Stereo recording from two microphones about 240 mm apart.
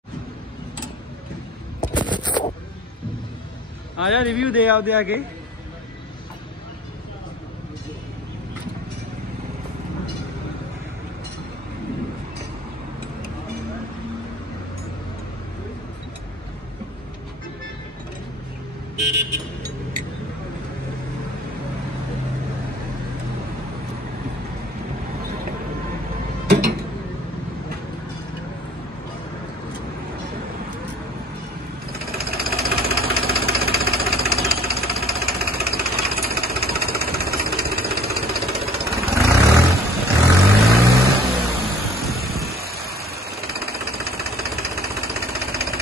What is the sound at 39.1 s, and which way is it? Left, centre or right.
Vehicle, centre.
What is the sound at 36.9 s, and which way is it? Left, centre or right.
Engine, right.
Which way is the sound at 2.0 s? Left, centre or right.
Centre.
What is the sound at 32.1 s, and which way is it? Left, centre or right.
Engine, right.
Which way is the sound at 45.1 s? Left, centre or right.
Right.